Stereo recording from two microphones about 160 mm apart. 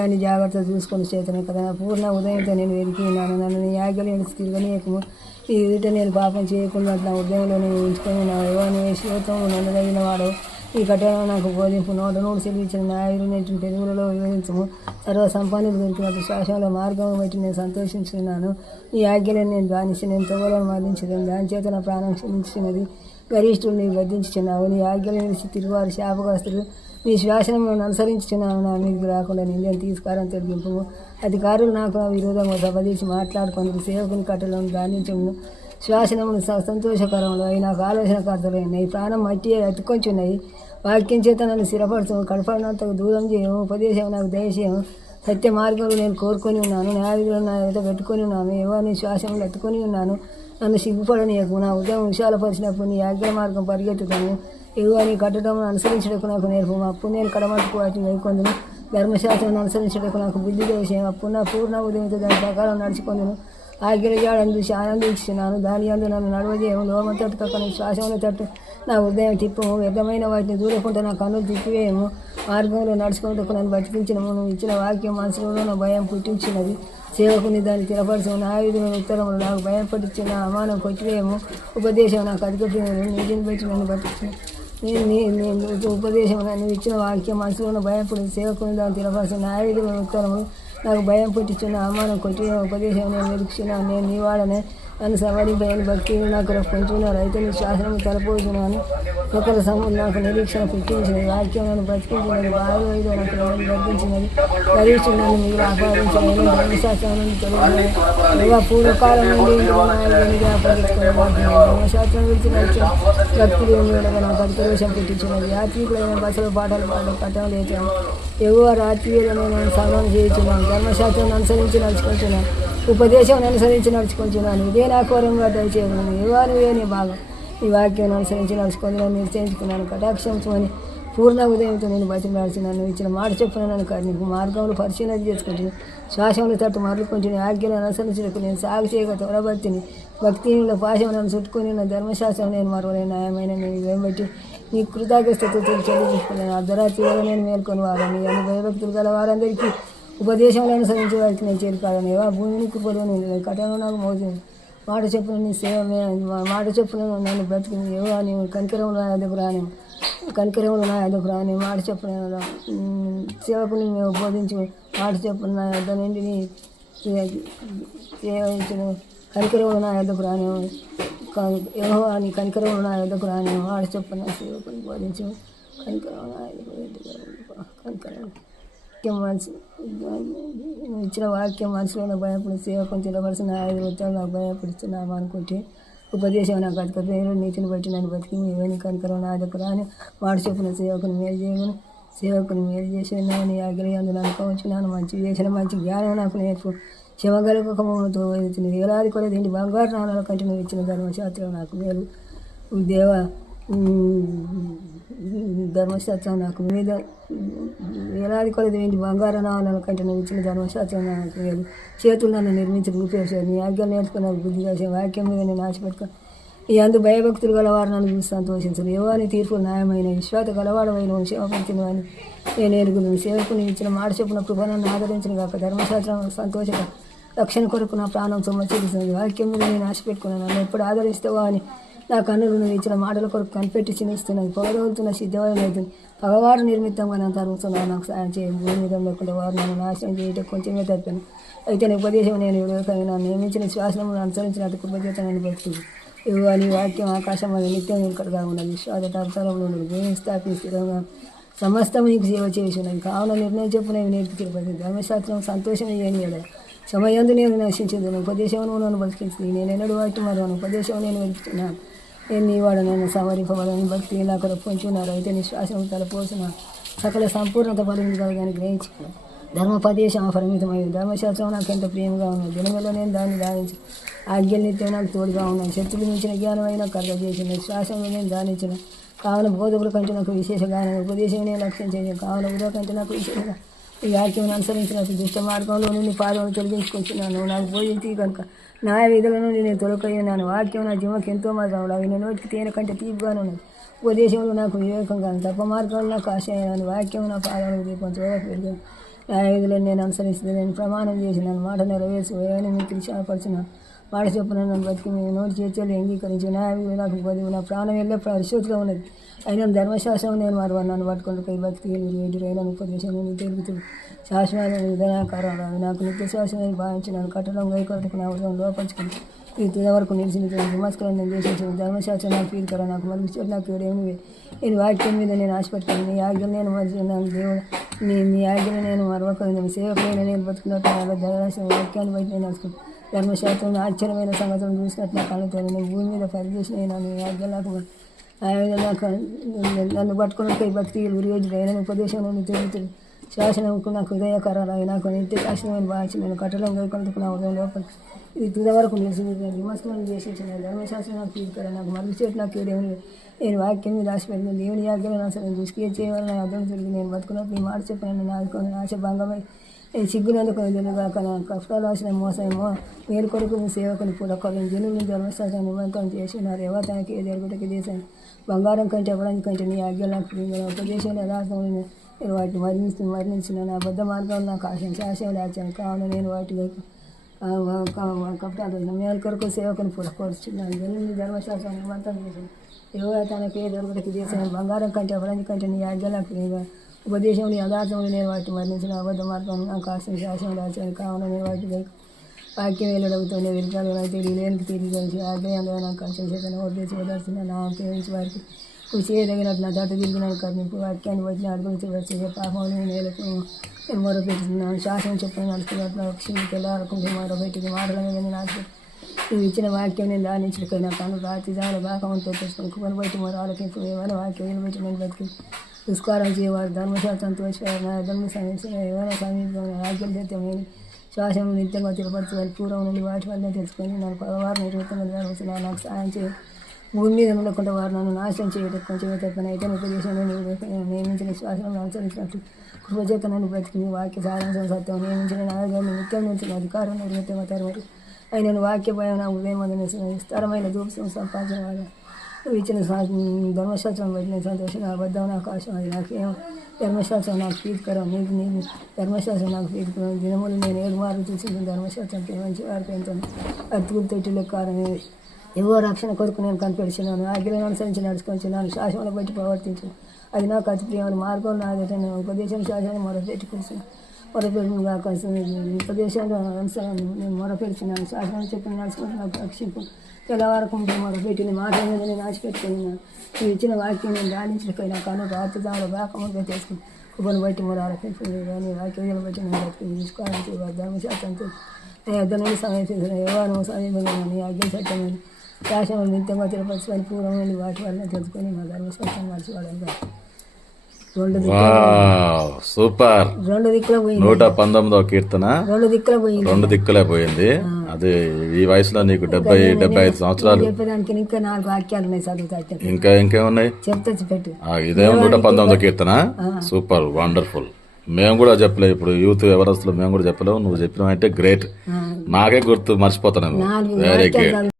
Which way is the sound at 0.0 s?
5° left (ahead or behind).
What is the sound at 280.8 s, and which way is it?
Speech, 10° left (ahead or behind).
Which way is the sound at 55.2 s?
Centre (ahead or behind).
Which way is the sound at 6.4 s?
30° left (ahead or behind).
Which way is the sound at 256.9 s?
5° left (ahead or behind).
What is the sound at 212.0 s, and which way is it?
Speech, 10° left (ahead or behind).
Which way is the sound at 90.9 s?
5° left (ahead or behind).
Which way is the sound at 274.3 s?
5° left (ahead or behind).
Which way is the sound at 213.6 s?
5° left (ahead or behind).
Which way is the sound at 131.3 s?
5° left (ahead or behind).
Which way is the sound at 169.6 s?
Centre (ahead or behind).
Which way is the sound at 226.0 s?
10° left (ahead or behind).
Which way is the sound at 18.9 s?
Centre (ahead or behind).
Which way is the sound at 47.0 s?
Centre (ahead or behind).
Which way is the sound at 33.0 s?
Centre (ahead or behind).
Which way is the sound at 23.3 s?
5° left (ahead or behind).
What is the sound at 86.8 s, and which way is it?
Speech, 5° left (ahead or behind).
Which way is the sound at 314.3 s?
10° left (ahead or behind).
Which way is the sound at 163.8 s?
5° left (ahead or behind).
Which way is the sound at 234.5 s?
5° right (ahead or behind).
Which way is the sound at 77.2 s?
5° left (ahead or behind).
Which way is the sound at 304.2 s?
10° left (ahead or behind).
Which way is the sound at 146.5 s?
10° left (ahead or behind).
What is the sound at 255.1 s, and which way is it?
Speech, 5° left (ahead or behind).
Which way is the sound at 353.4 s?
5° left (ahead or behind).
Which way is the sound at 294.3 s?
10° left (ahead or behind).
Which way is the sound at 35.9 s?
5° left (ahead or behind).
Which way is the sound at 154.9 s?
20° left (ahead or behind).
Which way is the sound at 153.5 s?
20° left (ahead or behind).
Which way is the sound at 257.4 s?
5° left (ahead or behind).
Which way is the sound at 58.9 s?
5° left (ahead or behind).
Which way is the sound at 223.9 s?
5° left (ahead or behind).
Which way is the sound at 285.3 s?
20° left (ahead or behind).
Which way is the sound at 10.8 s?
5° left (ahead or behind).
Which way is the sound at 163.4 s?
5° left (ahead or behind).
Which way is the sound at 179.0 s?
10° left (ahead or behind).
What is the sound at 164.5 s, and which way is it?
Speech, 5° left (ahead or behind).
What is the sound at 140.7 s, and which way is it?
Speech, 10° left (ahead or behind).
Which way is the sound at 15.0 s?
5° left (ahead or behind).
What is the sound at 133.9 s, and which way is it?
A man's voice, 5° left (ahead or behind).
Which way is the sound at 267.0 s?
10° left (ahead or behind).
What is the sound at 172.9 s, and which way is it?
Speech, centre (ahead or behind).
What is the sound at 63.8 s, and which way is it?
Speech, 5° left (ahead or behind).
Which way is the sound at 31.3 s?
Centre (ahead or behind).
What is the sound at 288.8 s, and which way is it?
Speech, 10° right (ahead or behind).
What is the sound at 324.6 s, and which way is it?
Speech, 5° left (ahead or behind).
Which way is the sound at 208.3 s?
5° left (ahead or behind).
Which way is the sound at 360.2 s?
10° left (ahead or behind).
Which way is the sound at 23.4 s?
5° left (ahead or behind).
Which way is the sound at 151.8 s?
20° left (ahead or behind).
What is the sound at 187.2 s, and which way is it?
Speech, 5° left (ahead or behind).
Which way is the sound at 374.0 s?
5° left (ahead or behind).